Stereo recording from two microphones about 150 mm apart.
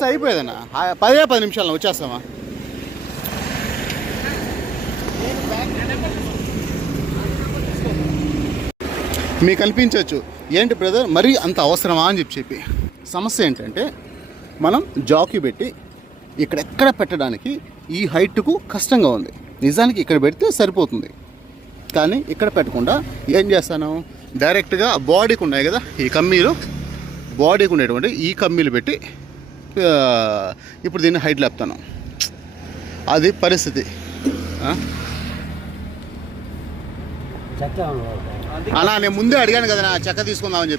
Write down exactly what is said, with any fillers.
అయిపోయేదన్నా పదే పది నిమిషాలు వచ్చేస్తామా? మీకు కల్పించవచ్చు. ఏంటి బ్రదర్ మరీ అంత అవసరమా అని చెప్పి చెప్పి సమస్య ఏంటంటే మనం జాకీ పెట్టి ఇక్కడెక్కడ పెట్టడానికి ఈ హైట్కు కష్టంగా ఉంది. నిజానికి ఇక్కడ పెడితే సరిపోతుంది, కానీ ఇక్కడ పెట్టకుండా ఏం చేస్తాను, డైరెక్ట్గా బాడీకి ఉన్నాయి కదా ఈ కమ్మీలు, బాడీకి ఉండేటువంటి ఈ కమ్మీలు పెట్టి ఇప్పుడు దీన్ని హైట్ లేపుతాను. అది పరిస్థితి. అలా నేను ముందే అడిగాను కదా నా చెక్క తీసుకుందామని చెప్పి.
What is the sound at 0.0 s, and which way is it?
Speech, 20° left (ahead or behind).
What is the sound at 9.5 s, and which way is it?
Speech, 15° right (ahead or behind).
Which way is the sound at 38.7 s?
10° right (ahead or behind).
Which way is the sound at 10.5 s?
5° right (ahead or behind).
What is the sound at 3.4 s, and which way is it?
Vehicle, 90° left.